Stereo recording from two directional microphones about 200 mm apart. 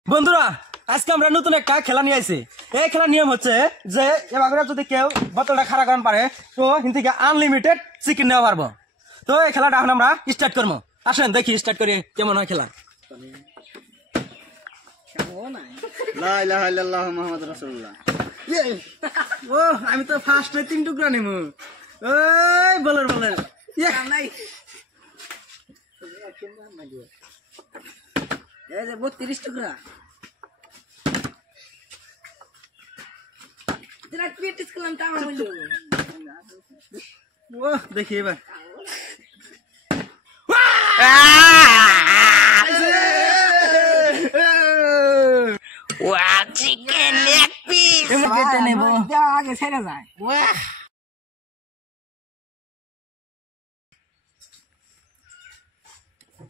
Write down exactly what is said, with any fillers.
বন্ধুরা আজকে আমরা নতুন একটা খেলা নিয়ে আইছি। এই খেলার নিয়ম হচ্ছে যে এবার যদি কেউ বোতলটা খাড়া করান পারে তো কিন্তু আনলিমিটেড চিকেন নেওয়া পারবো। তো এই খেলাটা এখন আমরা স্টার্ট করবো। আসেন দেখি স্টার্ট করি কেমন হয় খেলা। লা ইলাহা ইল্লাল্লাহ মুহাম্মাদুর রাসূলুল্লাহ। ও আমি তো ফার্স্ট তিন টুকরা নিমু। ওই বলার বলার নাই এই যে বত্রিশ টুকরা জরা প্র্যাকটিস করলাম তা আমার বললো। ও দেখি এবার ওয়া চিকেন লেগ পিস কেটে নেব আগে ছেড়ে যায়। ওয়া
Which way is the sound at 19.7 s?
30° right (ahead or behind).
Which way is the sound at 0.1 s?
20° right (ahead or behind).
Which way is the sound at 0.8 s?
30° right (ahead or behind).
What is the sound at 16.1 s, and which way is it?
A man's voice, 35° right (ahead or behind).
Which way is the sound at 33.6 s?
30° right (ahead or behind).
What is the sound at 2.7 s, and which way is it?
Speech, 30° right (ahead or behind).